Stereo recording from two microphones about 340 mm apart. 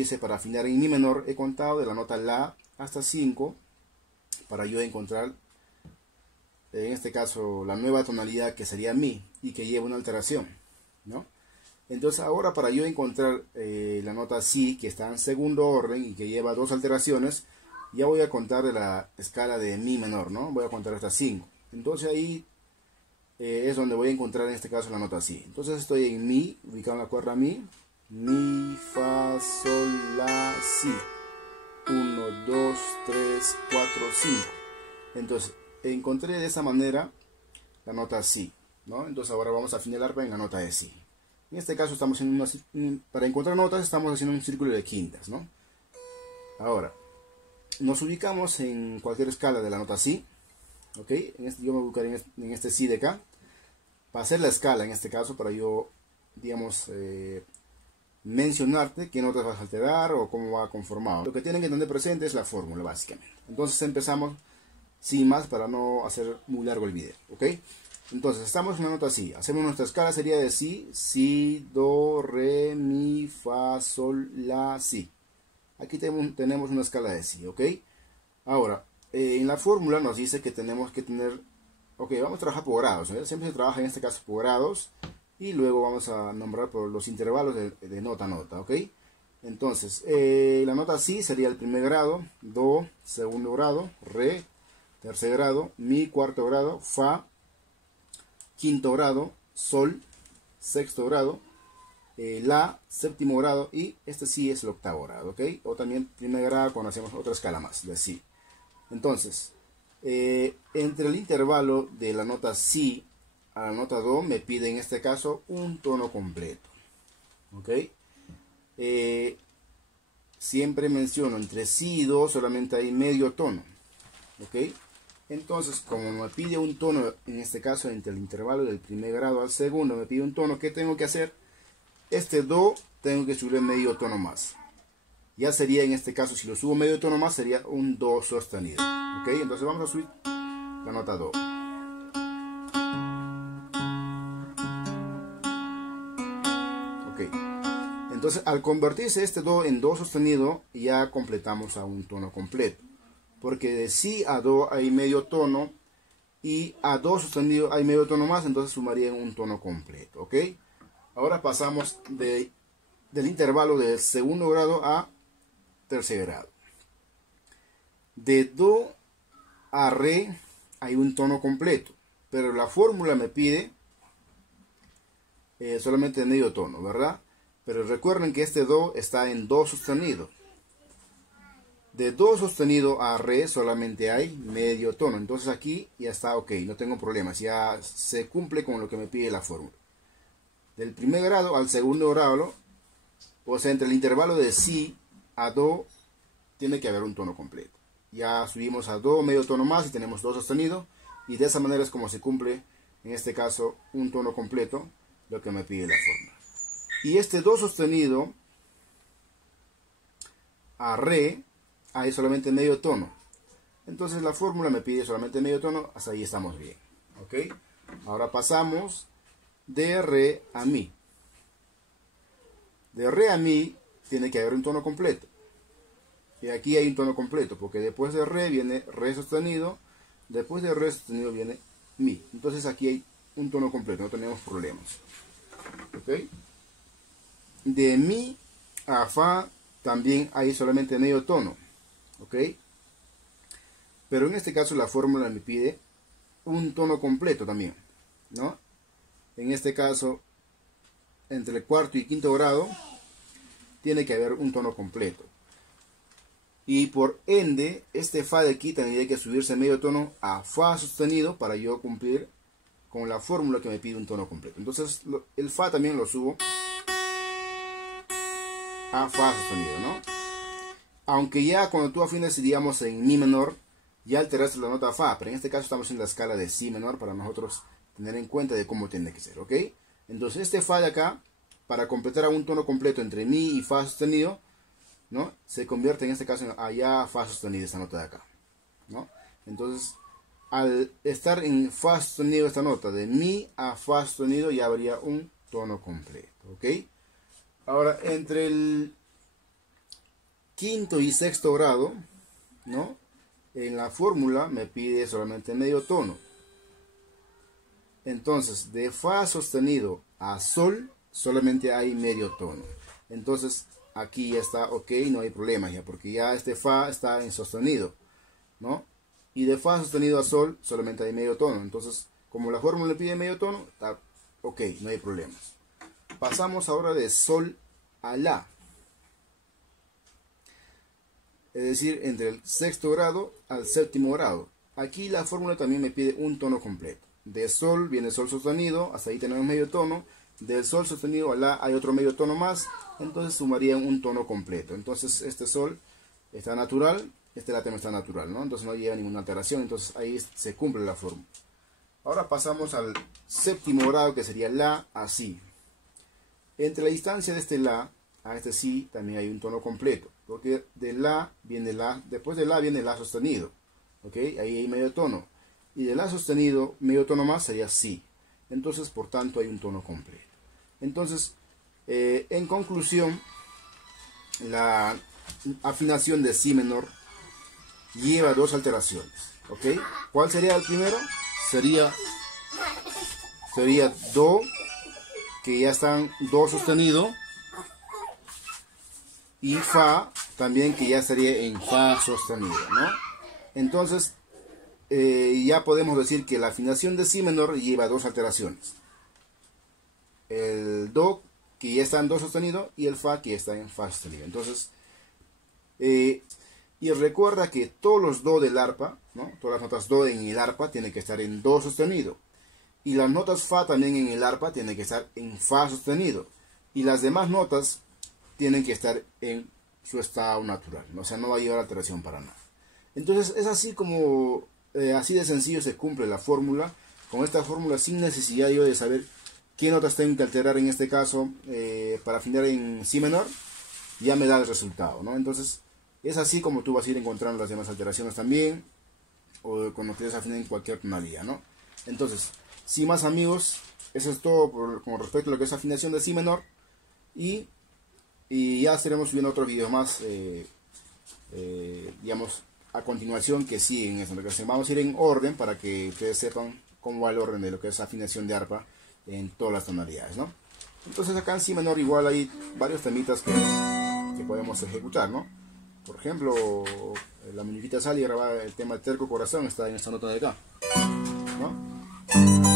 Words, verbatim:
Dice, para afinar en mi menor he contado de la nota La hasta cinco para yo encontrar, en este caso, la nueva tonalidad que sería Mi y que lleva una alteración, ¿no? Entonces ahora para yo encontrar eh, la nota Si, que está en segundo orden y que lleva dos alteraciones, ya voy a contar de la escala de Mi menor, ¿no? Voy a contar hasta cinco. Entonces ahí eh, es donde voy a encontrar en este caso la nota Si. Entonces estoy en Mi, ubicado en la cuerda Mi. Mi, Fa, Sol, La, Si. uno, dos, tres, cuatro, cinco. Entonces encontré de esa manera la nota Si, ¿no? Entonces ahora vamos a afinar el arpa en la nota de Si. En este caso estamos en una, para encontrar notas estamos haciendo un círculo de quintas, ¿no? Ahora nos ubicamos en cualquier escala de la nota Si, ¿ok? En este, yo me ubicaré en este, en este Si de acá. Para hacer la escala en este caso, para yo, digamos, eh, mencionarte qué notas vas a alterar o cómo va conformado. Lo que tienen que tener presente es la fórmula, básicamente. Entonces empezamos sin más para no hacer muy largo el video, ¿ok? Entonces estamos en la nota Si. Hacemos nuestra escala, sería de Si, Si, Do, Re, Mi, Fa, Sol, La, Si. Aquí tenemos, tenemos una escala de Si, ¿ok? Ahora, eh, en la fórmula nos dice que tenemos que tener... Ok, vamos a trabajar por grados, ¿eh? Siempre se trabaja en este caso por grados. Y luego vamos a nombrar por los intervalos de, de nota a nota, ¿ok? Entonces, eh, la nota Si sería el primer grado, Do, segundo grado, Re, tercer grado, Mi, cuarto grado, Fa, quinto grado, Sol, sexto grado, eh, La, séptimo grado, y este Si es el octavo grado, ¿ok? O también primer grado cuando hacemos otra escala más de Si. Entonces, eh, entre el intervalo de la nota Si a la nota Do me pide en este caso un tono completo, ¿ok? Eh, siempre menciono entre Si y Do solamente hay medio tono, ¿ok? Entonces, como me pide un tono, en este caso entre el intervalo del primer grado al segundo me pide un tono, ¿qué tengo que hacer? Este Do tengo que subir medio tono más. Ya sería en este caso, si lo subo medio tono más, sería un Do sostenido, ¿ok? Entonces vamos a subir la nota Do. Entonces, al convertirse este Do en Do sostenido, ya completamos a un tono completo. Porque de Si a Do hay medio tono y a Do sostenido hay medio tono más, entonces sumaría en un tono completo, ¿ok? Ahora pasamos de, del intervalo del segundo grado a tercer grado. De Do a Re hay un tono completo, pero la fórmula me pide eh, solamente medio tono, ¿verdad? Pero recuerden que este Do está en Do sostenido. De Do sostenido a Re solamente hay medio tono. Entonces aquí ya está ok, no tengo problemas. Ya se cumple con lo que me pide la fórmula. Del primer grado al segundo grado, o sea, entre el intervalo de Si a Do, tiene que haber un tono completo. Ya subimos a Do medio tono más y tenemos Do sostenido. Y de esa manera es como se cumple, en este caso, un tono completo, lo que me pide la fórmula. Y este Do sostenido a Re hay solamente medio tono. Entonces la fórmula me pide solamente medio tono. Hasta ahí estamos bien, ¿ok? Ahora pasamos de Re a Mi. De Re a Mi tiene que haber un tono completo. Y aquí hay un tono completo, porque después de Re viene Re sostenido. Después de Re sostenido viene Mi. Entonces aquí hay un tono completo, no tenemos problemas, ¿ok? De Mi a Fa también hay solamente medio tono, ¿ok? Pero en este caso la fórmula me pide un tono completo también, ¿no? En este caso entre el cuarto y quinto grado, tiene que haber un tono completo. Y por ende, este fa de aquí tendría que subirse medio tono a fa sostenido para yo cumplir con la fórmula que me pide un tono completo. Entonces el fa también lo subo a fa sostenido, ¿no? Aunque ya cuando tú afines, digamos, en mi menor, ya alteraste la nota fa, pero en este caso estamos en la escala de si menor para nosotros tener en cuenta de cómo tiene que ser, ¿ok? Entonces este fa de acá, para completar a un tono completo entre mi y fa sostenido, ¿no? Se convierte en este caso en allá fa sostenido, esta nota de acá, ¿no? Entonces al estar en fa sostenido esta nota, de mi a fa sostenido, ya habría un tono completo, ¿ok? Ahora entre el quinto y sexto grado, ¿no? En la fórmula me pide solamente medio tono. Entonces de fa sostenido a sol solamente hay medio tono. Entonces aquí ya está ok, no hay problema ya, porque ya este fa está en sostenido, ¿no? Y de fa sostenido a sol solamente hay medio tono. Entonces como la fórmula le pide medio tono, está ok, no hay problemas. Pasamos ahora de sol a la. Es decir, entre el sexto grado al séptimo grado. Aquí la fórmula también me pide un tono completo. De sol viene sol sostenido, hasta ahí tenemos medio tono. Del sol sostenido a la hay otro medio tono más, entonces sumarían un tono completo. Entonces este sol está natural, este la también está natural, ¿no? Entonces no lleva ninguna alteración, entonces ahí se cumple la fórmula. Ahora pasamos al séptimo grado, que sería la a si. Entre la distancia de este la a este si también hay un tono completo, porque de la viene la, después de la viene la sostenido, ¿ok? Ahí hay medio tono, y de la sostenido medio tono más sería si. Entonces por tanto hay un tono completo. Entonces eh, en conclusión, la afinación de si menor lleva dos alteraciones, ¿ok? ¿Cuál sería el primero? Sería sería do, que ya están do sostenido, y fa también, que ya sería en fa sostenido, ¿no? Entonces eh, ya podemos decir que la afinación de si menor lleva dos alteraciones: el do, que ya está en do sostenido, y el fa, que ya está en fa sostenido. Entonces eh, y recuerda que todos los do del arpa, ¿no? Todas las notas do en el arpa tienen que estar en do sostenido, y las notas fa también en el arpa tienen que estar en fa sostenido, y las demás notas tienen que estar en su estado natural, ¿no? O sea, no va a llevar alteración para nada. Entonces es así como eh, así de sencillo se cumple la fórmula. Con esta fórmula, sin necesidad yo de saber qué notas tengo que alterar en este caso eh, para afinar en si menor, ya me da el resultado, ¿no? Entonces es así como tú vas a ir encontrando las demás alteraciones también, o cuando quieres afinar en cualquier tonalidad, ¿no? Entonces, sin más amigos, eso es todo por, con respecto a lo que es afinación de si menor, y, y ya estaremos subiendo otros videos más, eh, eh, digamos, a continuación, que siguen esta ocasión. Vamos a ir en orden para que ustedes sepan cómo va el orden de lo que es afinación de arpa en todas las tonalidades, ¿no? Entonces acá en si menor igual hay varios temitas que, que podemos ejecutar, ¿no? Por ejemplo, la muñequita Sally grababa el tema Terco Corazón, está en esta nota de acá, ¿no?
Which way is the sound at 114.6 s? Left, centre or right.
Centre.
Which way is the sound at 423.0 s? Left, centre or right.
Centre.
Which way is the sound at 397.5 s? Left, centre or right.
Right.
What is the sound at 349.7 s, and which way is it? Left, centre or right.
Speech, centre.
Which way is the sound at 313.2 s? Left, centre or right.
Centre.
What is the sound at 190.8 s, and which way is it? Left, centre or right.
Speech, centre.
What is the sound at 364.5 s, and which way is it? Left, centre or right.
Speech, right.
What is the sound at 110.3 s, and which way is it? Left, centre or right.
Speech, centre.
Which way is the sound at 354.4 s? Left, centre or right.
Centre.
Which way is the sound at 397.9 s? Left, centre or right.
Centre.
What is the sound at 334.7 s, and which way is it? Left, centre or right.
Speech, centre.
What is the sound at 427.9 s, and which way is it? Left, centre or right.
Speech, centre.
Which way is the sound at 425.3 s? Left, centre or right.
Centre.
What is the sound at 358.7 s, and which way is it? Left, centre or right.
Speech, centre.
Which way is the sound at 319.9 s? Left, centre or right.
Centre.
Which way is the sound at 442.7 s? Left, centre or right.
Centre.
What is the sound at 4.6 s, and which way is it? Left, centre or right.
Speech, centre.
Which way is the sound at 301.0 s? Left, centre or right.
Centre.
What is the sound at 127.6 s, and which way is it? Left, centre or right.
Speech, centre.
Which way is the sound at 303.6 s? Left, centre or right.
Centre.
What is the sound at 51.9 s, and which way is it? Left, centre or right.
Speech, centre.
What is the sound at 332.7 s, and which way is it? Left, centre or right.
Speech, right.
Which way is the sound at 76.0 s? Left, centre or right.
Centre.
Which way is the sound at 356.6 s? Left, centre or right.
Centre.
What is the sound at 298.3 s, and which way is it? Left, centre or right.
Speech, centre.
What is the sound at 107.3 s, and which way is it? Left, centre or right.
Speech, centre.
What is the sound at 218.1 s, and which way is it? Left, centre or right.
Speech, centre.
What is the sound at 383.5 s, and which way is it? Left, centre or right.
Speech, right.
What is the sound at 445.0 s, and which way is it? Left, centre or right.
Speech, centre.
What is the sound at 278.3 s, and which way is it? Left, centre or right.
Speech, centre.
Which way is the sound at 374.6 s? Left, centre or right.
Centre.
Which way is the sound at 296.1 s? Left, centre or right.
Right.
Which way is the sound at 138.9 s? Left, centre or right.
Centre.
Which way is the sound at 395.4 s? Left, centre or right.
Centre.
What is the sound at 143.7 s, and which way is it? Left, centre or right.
Guitar, centre.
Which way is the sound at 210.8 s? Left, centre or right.
Centre.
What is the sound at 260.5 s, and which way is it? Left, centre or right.
Speech, centre.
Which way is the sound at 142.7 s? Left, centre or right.
Centre.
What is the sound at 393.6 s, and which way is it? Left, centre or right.
Speech, centre.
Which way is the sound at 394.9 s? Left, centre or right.
Centre.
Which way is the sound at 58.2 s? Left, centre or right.
Centre.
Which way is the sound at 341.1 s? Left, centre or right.
Centre.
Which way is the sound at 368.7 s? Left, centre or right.
Centre.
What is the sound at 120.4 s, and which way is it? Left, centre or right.
Speech, centre.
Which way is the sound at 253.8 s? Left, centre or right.
Centre.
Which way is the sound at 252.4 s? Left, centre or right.
Centre.